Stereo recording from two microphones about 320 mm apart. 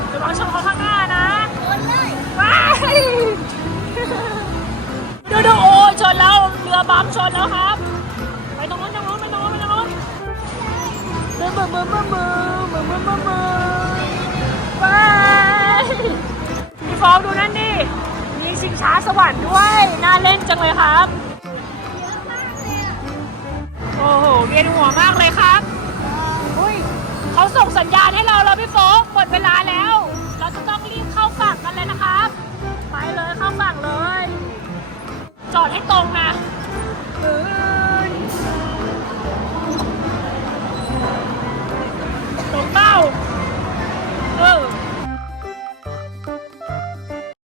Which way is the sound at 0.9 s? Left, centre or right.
Centre.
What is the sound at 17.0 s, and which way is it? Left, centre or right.
Speech, centre.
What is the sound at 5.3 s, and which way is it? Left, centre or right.
Vehicle, centre.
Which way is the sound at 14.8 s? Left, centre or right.
Centre.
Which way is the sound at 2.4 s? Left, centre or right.
Centre.